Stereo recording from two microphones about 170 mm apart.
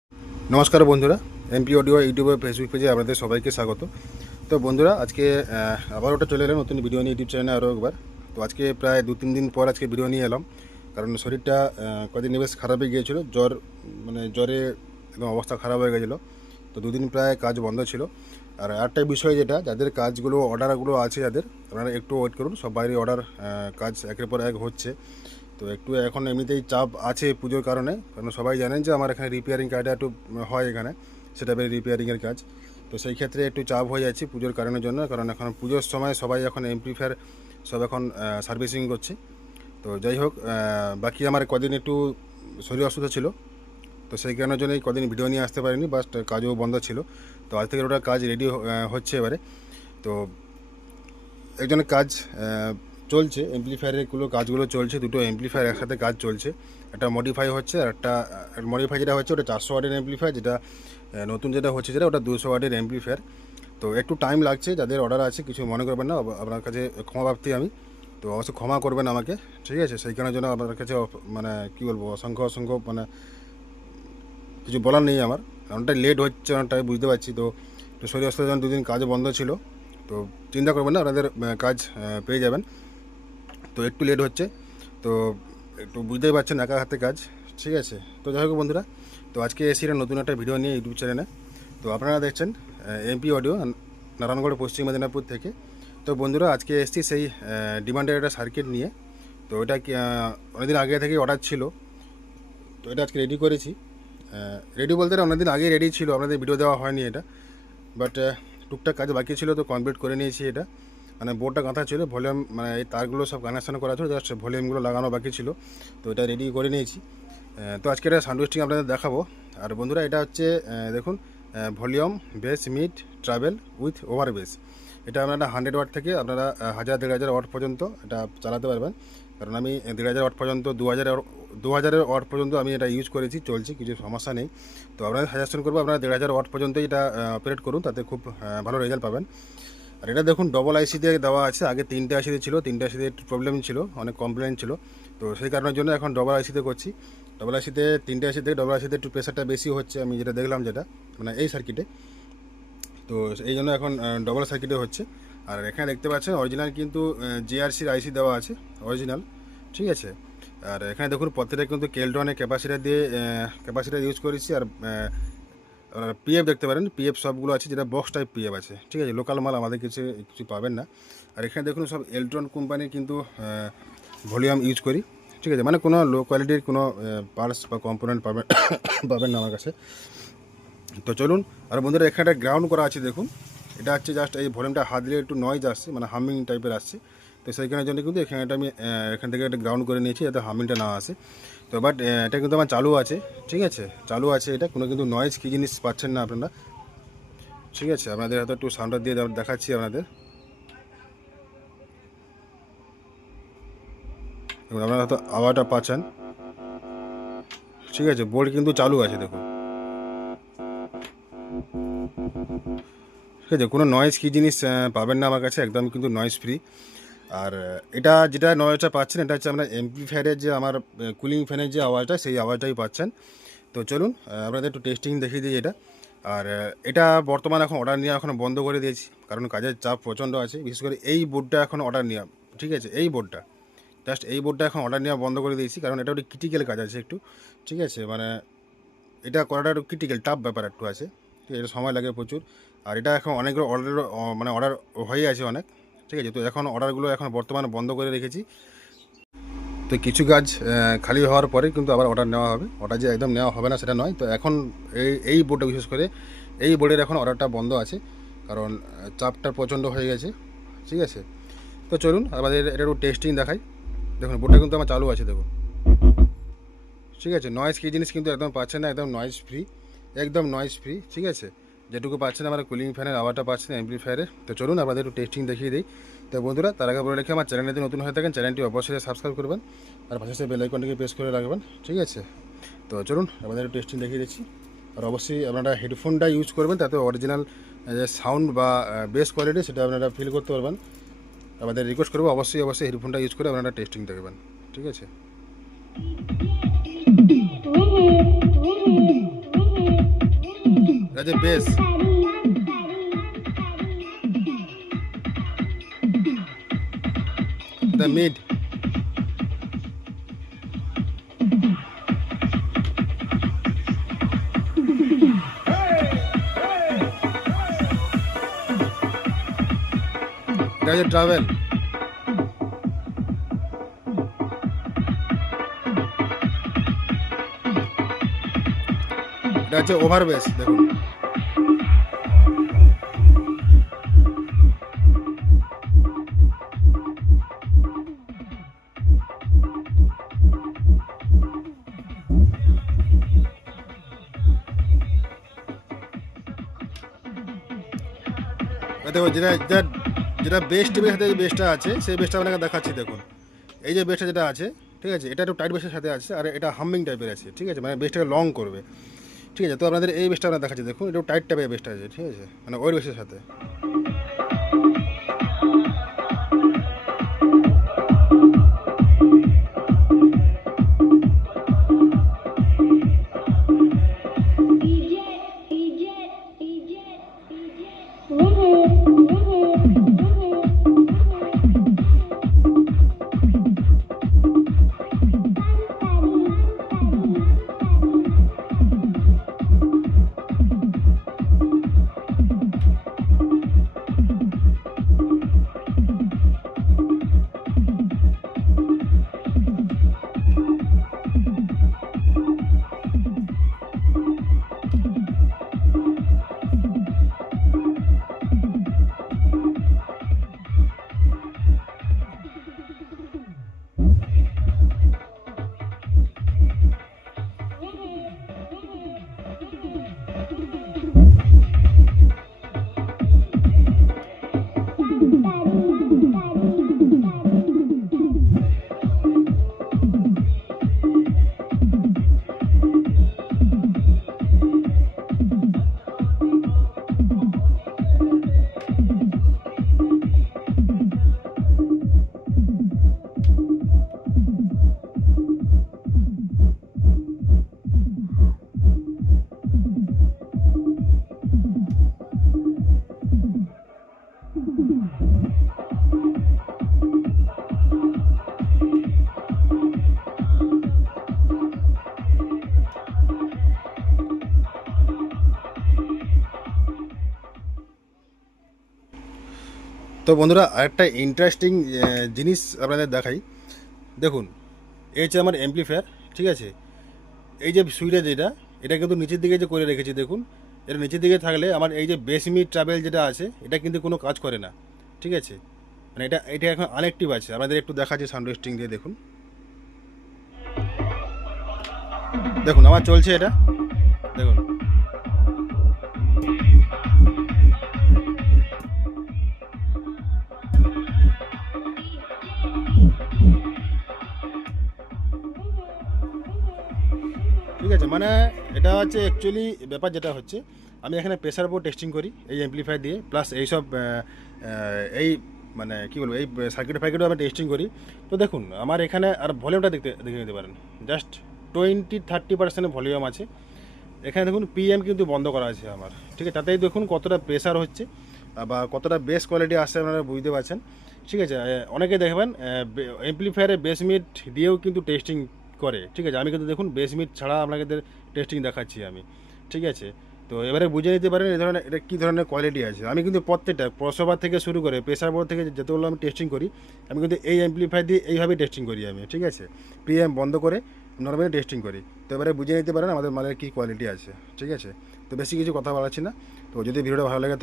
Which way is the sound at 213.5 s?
10° right (ahead or behind).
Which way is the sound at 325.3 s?
70° right (ahead or behind).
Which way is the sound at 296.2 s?
65° right (ahead or behind).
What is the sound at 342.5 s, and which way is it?
Music, 75° right (ahead or behind).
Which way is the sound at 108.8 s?
20° right (ahead or behind).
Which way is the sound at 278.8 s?
10° right (ahead or behind).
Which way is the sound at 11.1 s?
30° right (ahead or behind).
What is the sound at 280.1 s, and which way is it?
Speech, 35° right (ahead or behind).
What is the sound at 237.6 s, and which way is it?
A man's voice, 30° right (ahead or behind).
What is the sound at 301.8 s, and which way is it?
Music, 70° right (ahead or behind).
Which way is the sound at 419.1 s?
70° right (ahead or behind).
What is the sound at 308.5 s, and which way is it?
Music, 70° right (ahead or behind).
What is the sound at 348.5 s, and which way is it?
Music, 70° right (ahead or behind).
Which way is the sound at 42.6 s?
20° right (ahead or behind).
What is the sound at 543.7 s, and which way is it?
Speech, centre (ahead or behind).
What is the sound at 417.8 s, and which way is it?
Music, 70° right (ahead or behind).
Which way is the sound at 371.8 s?
70° right (ahead or behind).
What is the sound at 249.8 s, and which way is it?
A man's voice, 10° right (ahead or behind).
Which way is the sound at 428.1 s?
75° right (ahead or behind).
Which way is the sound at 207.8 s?
10° right (ahead or behind).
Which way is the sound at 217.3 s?
25° right (ahead or behind).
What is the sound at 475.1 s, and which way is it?
A man's voice, 15° right (ahead or behind).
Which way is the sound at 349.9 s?
70° right (ahead or behind).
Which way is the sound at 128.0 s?
30° right (ahead or behind).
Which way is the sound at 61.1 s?
10° left (ahead or behind).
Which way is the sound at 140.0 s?
25° right (ahead or behind).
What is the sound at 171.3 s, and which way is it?
Speech, 10° right (ahead or behind).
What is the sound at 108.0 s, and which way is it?
Speech, 30° right (ahead or behind).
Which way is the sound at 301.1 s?
10° right (ahead or behind).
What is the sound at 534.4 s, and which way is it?
Speech, 10° right (ahead or behind).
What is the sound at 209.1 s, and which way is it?
Music, 10° right (ahead or behind).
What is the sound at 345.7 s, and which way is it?
Music, 80° right.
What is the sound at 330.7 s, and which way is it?
Music, 70° right (ahead or behind).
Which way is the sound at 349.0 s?
5° right (ahead or behind).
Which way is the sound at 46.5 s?
20° right (ahead or behind).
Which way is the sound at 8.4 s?
15° right (ahead or behind).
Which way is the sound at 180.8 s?
10° right (ahead or behind).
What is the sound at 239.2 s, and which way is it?
A man's voice, 20° right (ahead or behind).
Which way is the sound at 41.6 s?
30° right (ahead or behind).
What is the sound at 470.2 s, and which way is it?
A man's voice, 5° left (ahead or behind).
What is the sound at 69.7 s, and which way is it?
Speech, 5° right (ahead or behind).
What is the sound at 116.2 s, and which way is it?
Speech, 30° right (ahead or behind).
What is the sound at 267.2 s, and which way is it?
Speech, 10° right (ahead or behind).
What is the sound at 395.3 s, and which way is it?
Music, 70° right (ahead or behind).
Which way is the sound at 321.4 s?
70° right (ahead or behind).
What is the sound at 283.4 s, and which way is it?
Speech, 30° right (ahead or behind).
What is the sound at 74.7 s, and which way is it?
A man's voice, 20° right (ahead or behind).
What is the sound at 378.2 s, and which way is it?
Music, 75° right (ahead or behind).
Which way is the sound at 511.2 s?
5° right (ahead or behind).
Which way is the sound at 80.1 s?
5° right (ahead or behind).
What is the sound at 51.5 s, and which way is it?
A man's voice, 20° right (ahead or behind).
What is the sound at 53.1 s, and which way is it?
Speech, 35° right (ahead or behind).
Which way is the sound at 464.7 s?
70° right (ahead or behind).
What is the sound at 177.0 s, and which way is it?
Speech, 30° right (ahead or behind).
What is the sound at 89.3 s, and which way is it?
Speech, 5° right (ahead or behind).